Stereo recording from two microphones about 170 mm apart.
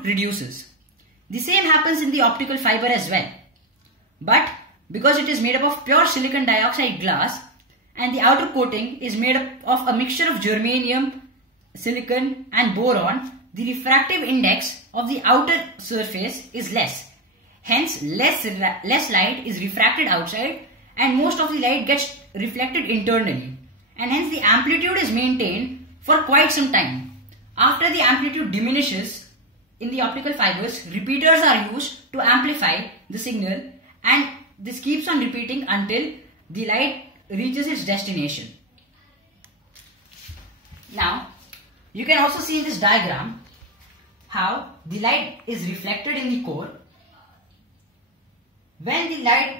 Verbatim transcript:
reduces. The same happens in the optical fiber as well. But because it is made up of pure silicon dioxide glass and the outer coating is made up of a mixture of germanium, silicon and boron, the refractive index of the outer surface is less. Hence, less, less light is refracted outside and most of the light gets reflected internally. And hence the amplitude is maintained for quite some time. After the amplitude diminishes in the optical fibers, repeaters are used to amplify the signal, and this keeps on repeating until the light reaches its destination. Now, you can also see in this diagram how the light is reflected in the core. When the light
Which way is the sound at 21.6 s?
55° right (ahead or behind).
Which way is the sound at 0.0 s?
60° right (ahead or behind).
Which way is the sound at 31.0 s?
50° right (ahead or behind).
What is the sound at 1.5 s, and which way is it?
A woman's voice, 50° right (ahead or behind).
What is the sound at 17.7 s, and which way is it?
A woman's voice, 50° right (ahead or behind).